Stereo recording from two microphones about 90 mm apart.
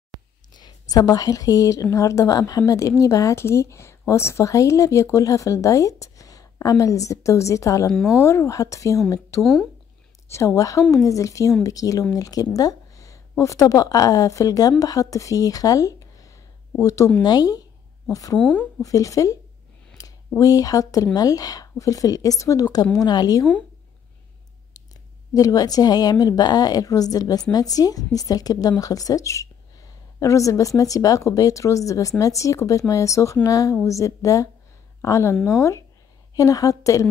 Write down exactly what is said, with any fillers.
صباح الخير. النهاردة بقى محمد ابني بعتلي وصفة هايلة بياكلها في الدايت. عمل زبدة وزيت على النار وحط فيهم الثوم، شوحهم ونزل فيهم بكيلو من الكبدة، وفي طبق في الجنب حط فيه خل وثوم ني مفروم وفلفل، وحط الملح وفلفل اسود وكمون عليهم. دلوقتي هيعمل بقى الرز البسمتي، لسه الكبدة ما خلصتش. الرز البسمتي بقى كوباية رز بسمتي، كوباية مياه سخنة وزبدة على النار. هنا حط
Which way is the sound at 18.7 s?
40° left (ahead or behind).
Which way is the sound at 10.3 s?
35° left (ahead or behind).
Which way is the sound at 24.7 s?
45° left (ahead or behind).